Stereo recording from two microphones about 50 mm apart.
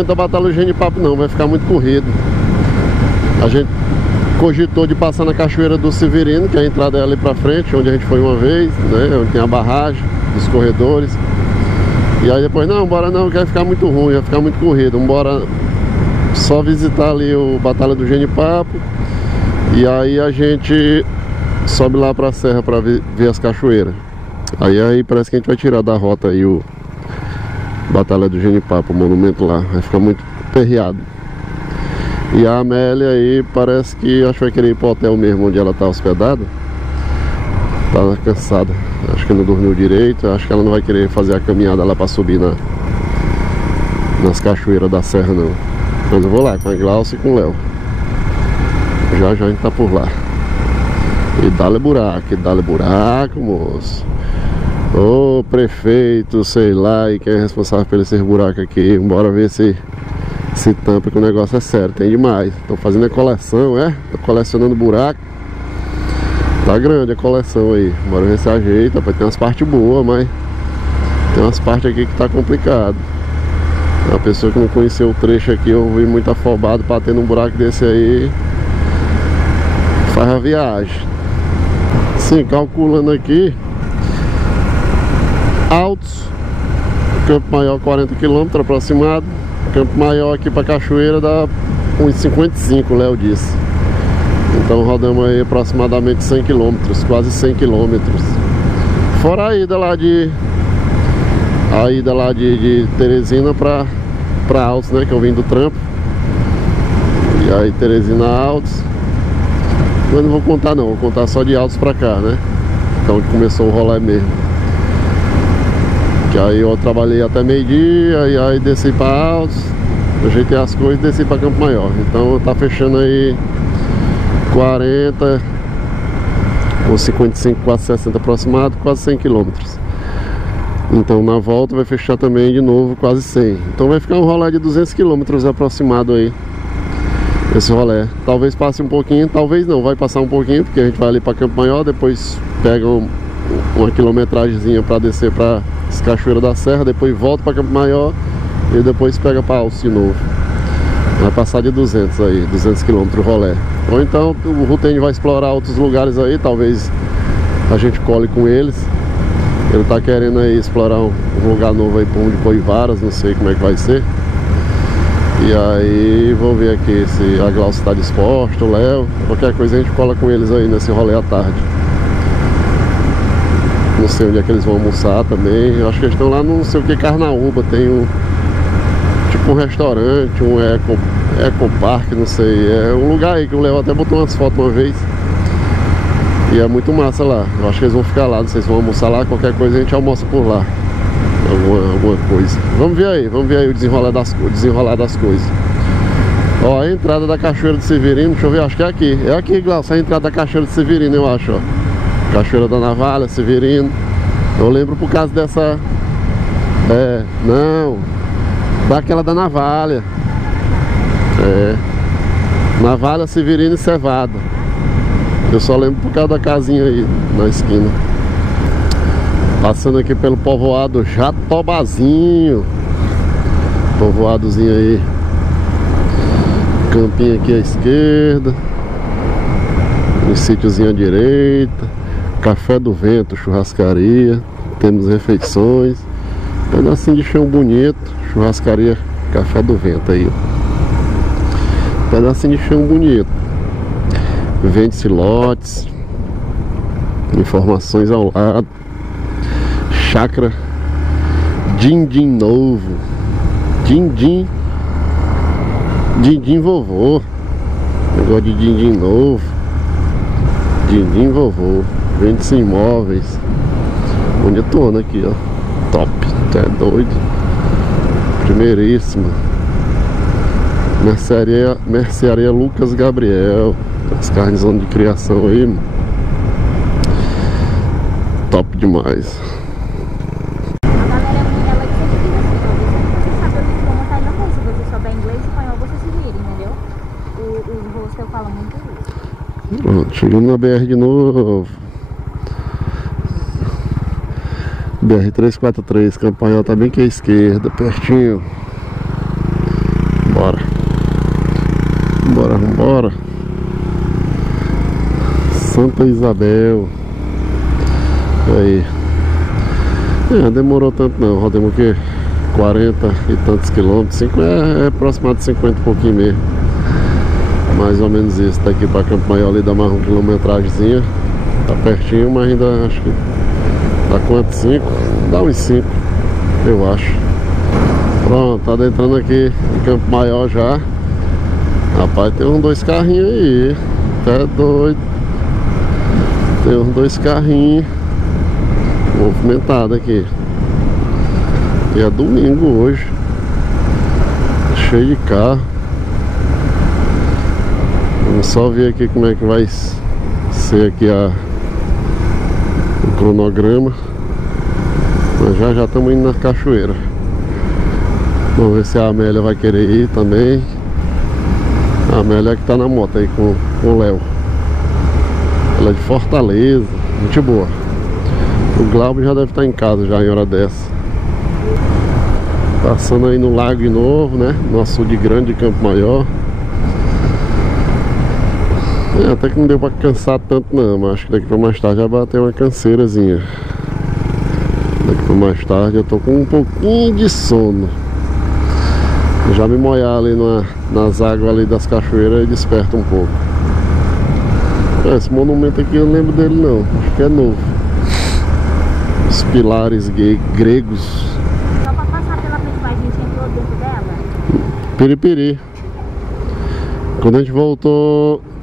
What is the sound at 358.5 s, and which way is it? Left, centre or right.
Speech, centre.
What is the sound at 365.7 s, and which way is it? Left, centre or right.
Speech, centre.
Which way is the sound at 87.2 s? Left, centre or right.
Centre.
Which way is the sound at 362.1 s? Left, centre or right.
Centre.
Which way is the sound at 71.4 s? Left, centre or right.
Centre.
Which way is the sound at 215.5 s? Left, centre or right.
Centre.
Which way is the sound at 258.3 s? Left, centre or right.
Centre.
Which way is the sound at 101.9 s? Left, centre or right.
Centre.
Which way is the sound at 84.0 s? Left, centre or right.
Centre.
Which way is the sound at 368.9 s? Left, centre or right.
Centre.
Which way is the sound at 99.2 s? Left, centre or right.
Centre.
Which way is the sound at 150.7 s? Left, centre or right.
Centre.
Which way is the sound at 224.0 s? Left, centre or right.
Centre.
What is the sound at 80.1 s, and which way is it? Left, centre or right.
Speech, centre.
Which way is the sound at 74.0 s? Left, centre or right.
Centre.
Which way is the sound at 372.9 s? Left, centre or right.
Centre.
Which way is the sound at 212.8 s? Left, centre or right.
Centre.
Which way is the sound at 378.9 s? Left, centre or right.
Centre.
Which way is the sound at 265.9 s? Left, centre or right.
Centre.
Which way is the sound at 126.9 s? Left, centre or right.
Centre.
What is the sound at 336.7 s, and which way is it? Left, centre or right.
Speech, centre.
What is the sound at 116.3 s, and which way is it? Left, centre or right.
Speech, centre.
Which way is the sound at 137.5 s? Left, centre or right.
Centre.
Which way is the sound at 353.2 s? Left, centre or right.
Centre.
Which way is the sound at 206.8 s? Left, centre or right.
Centre.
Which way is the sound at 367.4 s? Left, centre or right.
Centre.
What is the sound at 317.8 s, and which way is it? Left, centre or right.
Speech, centre.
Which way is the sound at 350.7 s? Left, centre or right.
Centre.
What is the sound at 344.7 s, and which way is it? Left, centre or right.
Speech, centre.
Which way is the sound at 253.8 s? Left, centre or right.
Centre.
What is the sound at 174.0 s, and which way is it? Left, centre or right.
Speech, centre.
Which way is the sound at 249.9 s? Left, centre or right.
Centre.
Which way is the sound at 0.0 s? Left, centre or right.
Centre.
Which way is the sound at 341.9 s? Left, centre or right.
Centre.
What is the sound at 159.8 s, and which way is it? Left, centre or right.
Speech, centre.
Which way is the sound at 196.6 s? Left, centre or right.
Centre.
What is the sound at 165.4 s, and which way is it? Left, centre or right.
Speech, centre.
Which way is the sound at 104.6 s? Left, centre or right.
Centre.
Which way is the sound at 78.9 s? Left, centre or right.
Centre.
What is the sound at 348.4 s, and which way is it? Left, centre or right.
Speech, centre.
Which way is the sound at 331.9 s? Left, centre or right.
Centre.